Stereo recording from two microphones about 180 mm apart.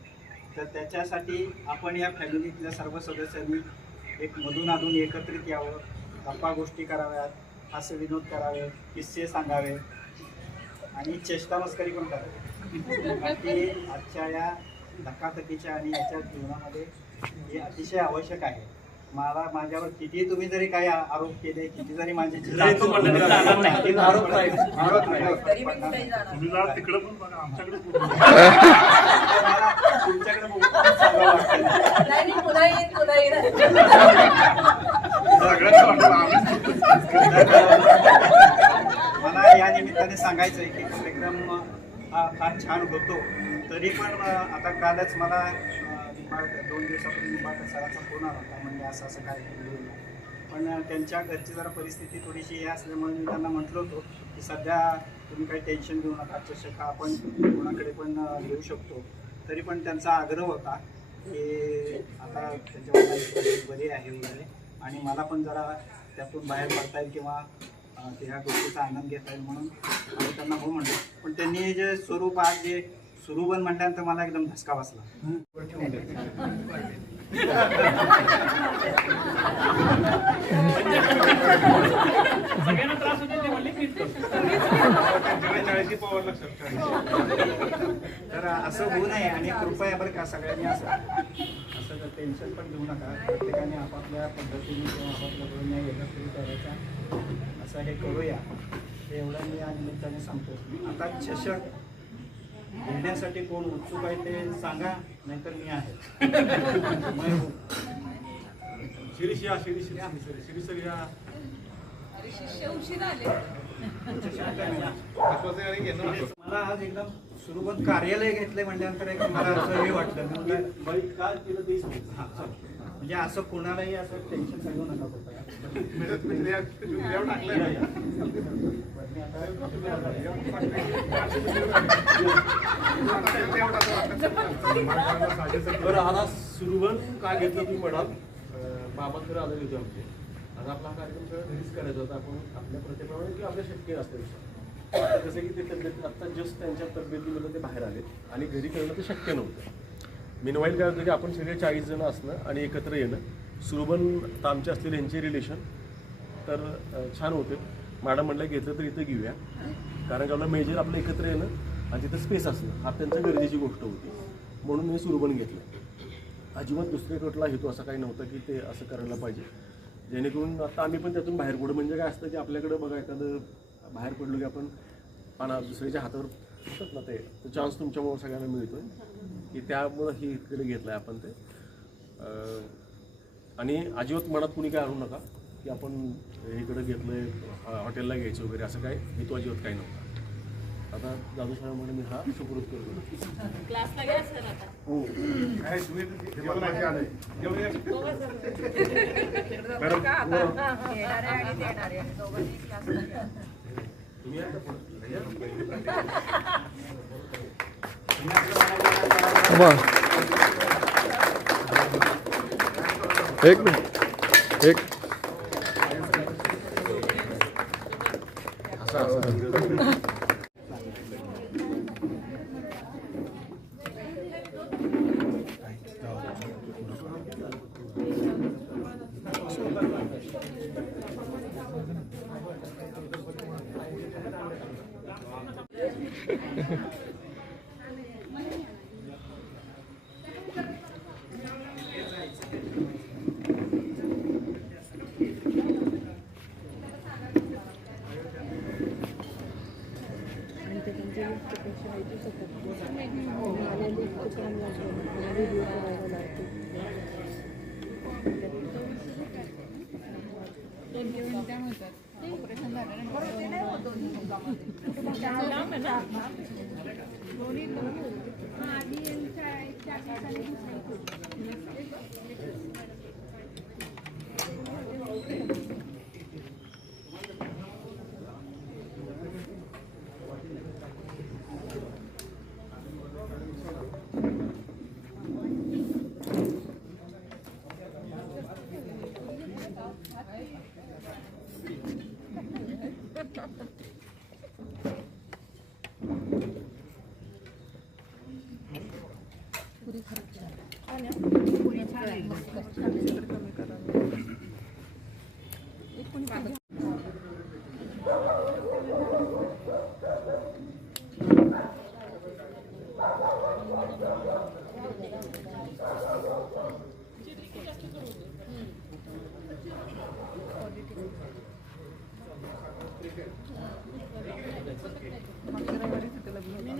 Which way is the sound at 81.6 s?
Centre (ahead or behind).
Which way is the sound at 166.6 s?
15° right (ahead or behind).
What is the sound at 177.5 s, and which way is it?
A man's voice, 5° right (ahead or behind).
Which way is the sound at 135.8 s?
Centre (ahead or behind).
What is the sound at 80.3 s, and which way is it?
Speech, centre (ahead or behind).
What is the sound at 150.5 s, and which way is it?
A man's voice, centre (ahead or behind).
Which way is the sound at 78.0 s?
10° right (ahead or behind).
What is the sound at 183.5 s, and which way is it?
A man's voice, centre (ahead or behind).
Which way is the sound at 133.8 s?
20° right (ahead or behind).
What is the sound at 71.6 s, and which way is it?
Speech, centre (ahead or behind).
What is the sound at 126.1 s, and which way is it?
A man's voice, centre (ahead or behind).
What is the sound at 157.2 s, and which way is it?
A man's voice, 5° right (ahead or behind).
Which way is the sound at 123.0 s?
Centre (ahead or behind).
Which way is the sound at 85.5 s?
Centre (ahead or behind).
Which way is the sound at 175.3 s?
Centre (ahead or behind).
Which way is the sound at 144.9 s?
5° right (ahead or behind).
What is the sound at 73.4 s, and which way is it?
Speech, centre (ahead or behind).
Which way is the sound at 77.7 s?
Centre (ahead or behind).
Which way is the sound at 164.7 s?
20° right (ahead or behind).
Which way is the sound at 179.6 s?
5° right (ahead or behind).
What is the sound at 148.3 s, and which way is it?
A man's voice, centre (ahead or behind).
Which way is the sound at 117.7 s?
Centre (ahead or behind).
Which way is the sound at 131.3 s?
20° right (ahead or behind).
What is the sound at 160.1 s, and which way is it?
Speech, 15° right (ahead or behind).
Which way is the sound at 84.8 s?
15° left (ahead or behind).